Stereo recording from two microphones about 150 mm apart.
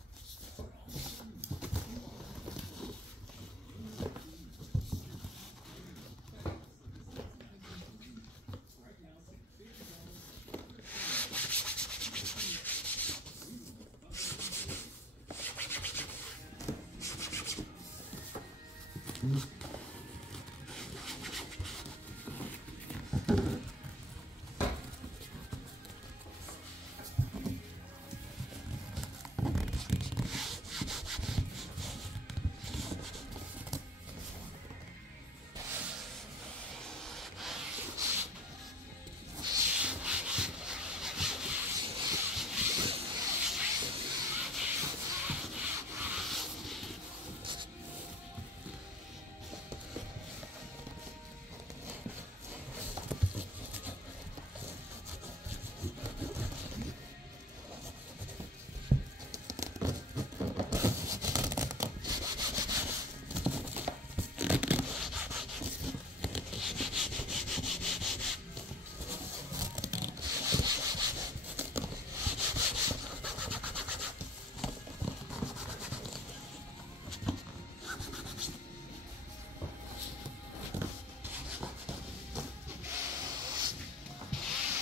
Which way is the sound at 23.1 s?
5° left (ahead or behind).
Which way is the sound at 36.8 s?
5° left (ahead or behind).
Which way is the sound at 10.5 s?
10° left (ahead or behind).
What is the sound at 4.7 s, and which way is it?
Clip-clop, centre (ahead or behind).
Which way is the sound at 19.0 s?
5° left (ahead or behind).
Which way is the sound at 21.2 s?
Centre (ahead or behind).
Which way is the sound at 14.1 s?
15° left (ahead or behind).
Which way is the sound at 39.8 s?
5° right (ahead or behind).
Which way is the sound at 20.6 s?
5° left (ahead or behind).